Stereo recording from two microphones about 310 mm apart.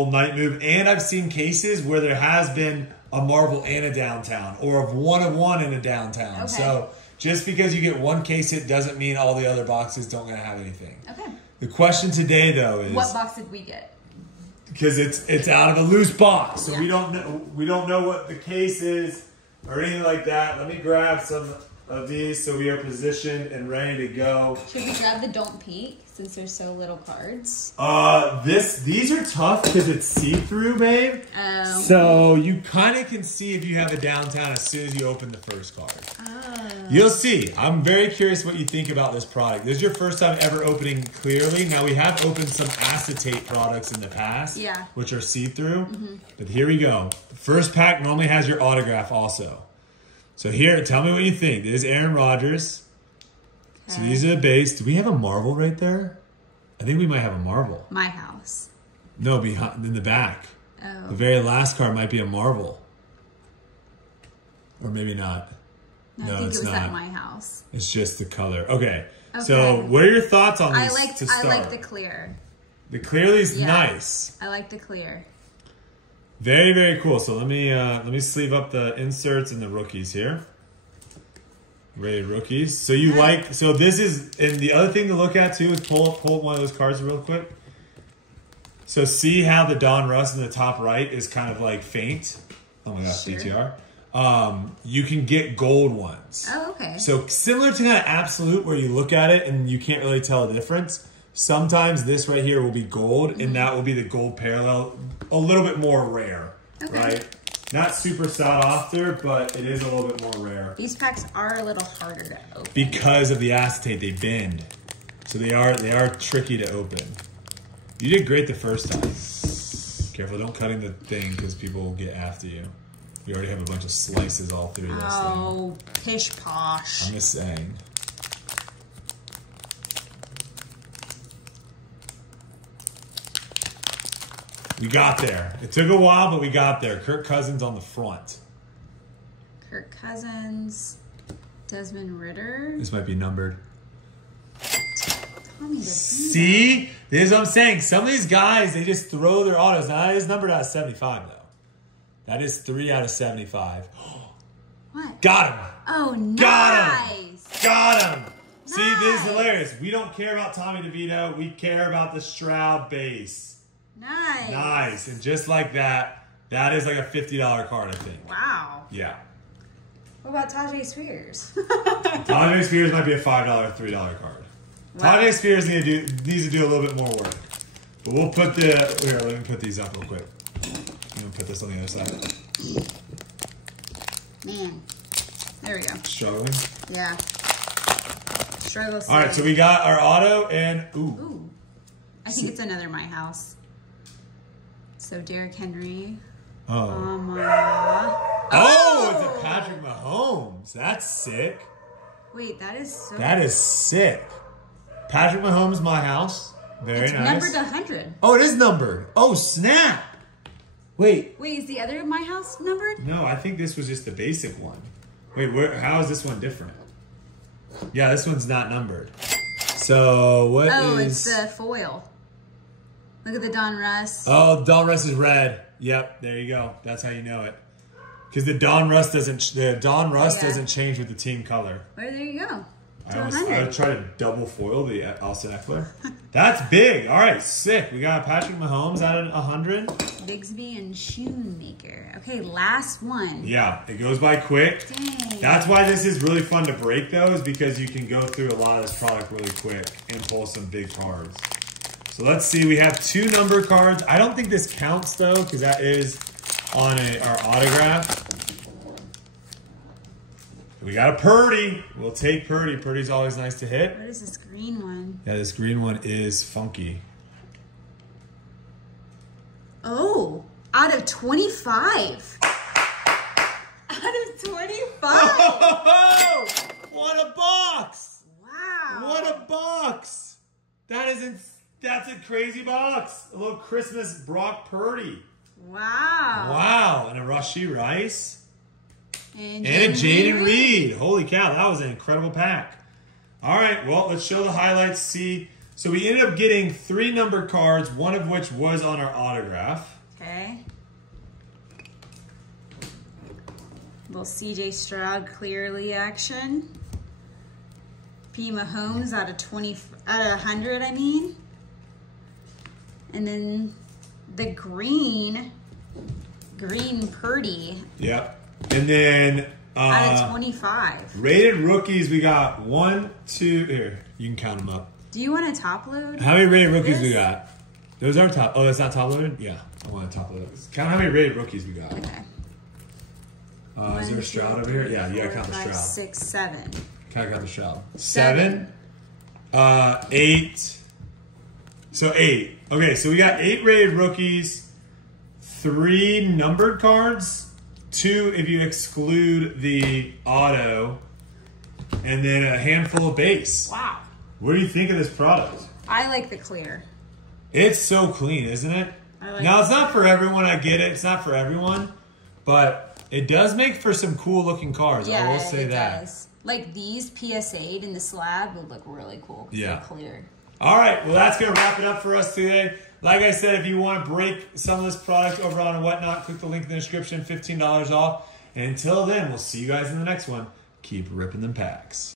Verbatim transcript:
night move. And I've seen cases where there has been a Marvel and a downtown, or of one of one in a downtown. Okay. So just because you get one case hit doesn't mean all the other boxes don't gonna have anything. Okay. The question today though is, what box did we get? Because it's it's out of a loose box, so yeah. we don't know we don't know what the case is or anything like that. Let me grab some of these so we are positioned and ready to go. Should we grab the don't peek since there's so little cards? Uh, this these are tough because it's see-through, babe. Um, so you kind of can see if you have a downtown as soon as you open the first card. Oh. You'll see. I'm very curious what you think about this product. This is your first time ever opening clearly. Now we have opened some acetate products in the past, yeah, which are see-through. Mm-hmm. But here we go. The first pack normally has your autograph also. So here, tell me what you think. This is Aaron Rodgers. Okay. So these are the base. Do we have a Marvel right there? I think we might have a Marvel. My house. No, behind in the back. Oh. The very last card might be a Marvel. Or maybe not. No, no I think it's it was not. At my house. It's just the color. Okay. okay. So what are your thoughts on these I like, to start? I like the clear. The clearly is yes. nice. I like the clear. Very, very cool. So let me uh, let me sleeve up the inserts and the rookies here. Rated rookies. So you like, so this is, and the other thing to look at too is pull up, pull up one of those cards real quick. So see how the Don Russ in the top right is kind of like faint. Oh my gosh, sure. D T R. Um, you can get gold ones. Oh, okay. So similar to kind of Absolute where you look at it and you can't really tell a difference. Sometimes this right here will be gold, mm-hmm. and that will be the gold parallel, a little bit more rare, okay. right? Not super sought after, but it is a little bit more rare. These packs are a little harder to open because of the acetate. They bend, so they are they are tricky to open. You did great the first time. Careful, don't cut in the thing because people will get after you. We already have a bunch of slices all through this oh, thing. Oh, pish posh! I'm just saying. We got there. It took a while, but we got there. Kirk Cousins on the front. Kirk Cousins. Desmond Ridder. This might be numbered. See? This is what I'm saying. Some of these guys, they just throw their autos. Now, that is numbered out of seventy-five, though. That is three out of seventy-five. What? Got him. Oh, nice. Got him. Got him. Nice. See, this is hilarious. We don't care about Tommy DeVito. We care about the Stroud base. Nice. Nice. And just like that, that is like a fifty dollar card, I think. Wow. Yeah. What about Tajay Spears? Tajay Spears might be a five dollar, three dollar card. Wow. Tajay Spears needs to, do, needs to do a little bit more work. But we'll put the... Here, let me put these up real quick. I'm going to put this on the other side. Man. There we go. Struggling? Yeah. Struggle. All right, so we got our auto and... Ooh. Ooh. I think it's another My House. So Derrick Henry. Oh. Um, uh, oh, oh, it's a Patrick Mahomes. That's sick. Wait, that is so That is sick. Patrick Mahomes, My House. Very it's nice. Numbered to one hundred. Oh, it is numbered. Oh, snap. Wait. Wait, is the other My House numbered? No, I think this was just the basic one. Wait, where, how is this one different? Yeah, this one's not numbered. So, what oh, is... Oh, it's the foil. Look at the Donruss. Oh, Donruss is red. Yep, there you go. That's how you know it. Because the Donruss doesn't the Donruss yeah. doesn't change with the team color. Well, there you go. I, almost, I would try to double foil the Austin Eckler. That's big. All right, sick. We got Patrick Mahomes out of one hundred. Bigsby and Shoemaker. Okay, last one. Yeah, it goes by quick. Dang. That's why this is really fun to break, though, is because you can go through a lot of this product really quick and pull some big cards. So let's see. We have two number cards. I don't think this counts, though, because that is on a, our autograph. We got a Purdy. We'll take Purdy. Purdy's always nice to hit. What is this green one? Yeah, this green one is funky. Oh, out of twenty-five. Out of twenty-five. Oh, what a box. Wow. What a box. That is, in, that's a crazy box. A little Christmas Brock Purdy. Wow. Wow, and a Rashee Rice. And, and Jaden Reed. Holy cow, that was an incredible pack. All right, well, let's show the highlights. See, so we ended up getting three numbered cards, one of which was on our autograph. Okay. Little C J Stroud clearly action. P. Mahomes out of twenty, out of one hundred, I mean. And then the green, green Purdy. Yep. And then uh, out of twenty-five. Rated rookies, we got one, two, here, you can count them up. Do you want a top load? How many rated rookies this? we got? Those aren't top, oh, that's not top loaded? Yeah, I want a top load. Count how many rated rookies we got. Okay. Uh, one, is there a Stroud over here? Yeah, you gotta count the Stroud. Six, seven. Gotta count the Stroud. Seven. seven. Uh, eight. So eight. Okay, so we got eight rated rookies, three numbered cards. Two, if you exclude the auto, and then a handful of base. Wow. What do you think of this product? I like the clear. It's so clean, isn't it? I like now, it's not for everyone. I get it. It's not for everyone. But it does make for some cool looking cards. Yeah, I will say it that. Does. Like these P S A'd in the slab would look really cool because yeah. they're clear. All right. Well, that's going to wrap it up for us today. Like I said, if you want to break some of this product over on Whatnot, click the link in the description, fifteen dollars off. And until then, we'll see you guys in the next one. Keep ripping them packs.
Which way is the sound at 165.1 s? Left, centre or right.
Right.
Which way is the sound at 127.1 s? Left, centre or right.
Centre.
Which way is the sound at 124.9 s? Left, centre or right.
Right.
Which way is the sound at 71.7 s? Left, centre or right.
Centre.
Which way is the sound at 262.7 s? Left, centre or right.
Right.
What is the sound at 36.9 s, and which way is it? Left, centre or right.
Speech, right.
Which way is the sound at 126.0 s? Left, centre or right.
Centre.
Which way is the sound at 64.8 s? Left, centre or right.
Centre.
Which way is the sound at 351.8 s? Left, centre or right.
Right.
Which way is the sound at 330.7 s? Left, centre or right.
Right.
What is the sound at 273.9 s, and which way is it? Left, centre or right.
Clapping, centre.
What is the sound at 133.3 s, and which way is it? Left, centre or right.
Crumpling, centre.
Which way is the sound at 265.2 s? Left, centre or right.
Right.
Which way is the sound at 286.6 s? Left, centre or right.
Right.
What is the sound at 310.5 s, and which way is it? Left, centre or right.
A woman's voice, centre.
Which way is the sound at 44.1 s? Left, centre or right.
Right.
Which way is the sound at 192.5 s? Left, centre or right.
Centre.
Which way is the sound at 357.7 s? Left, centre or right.
Right.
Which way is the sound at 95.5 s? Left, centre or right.
Right.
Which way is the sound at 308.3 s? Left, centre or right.
Centre.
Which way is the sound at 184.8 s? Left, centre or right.
Centre.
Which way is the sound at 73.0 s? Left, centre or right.
Right.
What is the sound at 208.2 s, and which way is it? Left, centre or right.
Speech, centre.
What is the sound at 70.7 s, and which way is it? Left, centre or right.
A woman's voice, centre.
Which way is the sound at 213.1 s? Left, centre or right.
Right.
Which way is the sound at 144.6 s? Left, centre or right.
Centre.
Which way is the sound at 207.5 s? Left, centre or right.
Centre.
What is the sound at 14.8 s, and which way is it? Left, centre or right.
Speech, right.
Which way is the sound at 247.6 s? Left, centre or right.
Right.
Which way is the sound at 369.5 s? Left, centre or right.
Right.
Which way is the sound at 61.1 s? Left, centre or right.
Centre.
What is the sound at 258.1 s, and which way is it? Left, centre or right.
Crumpling, centre.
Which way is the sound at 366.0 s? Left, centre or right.
Centre.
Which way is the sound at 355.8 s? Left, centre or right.
Centre.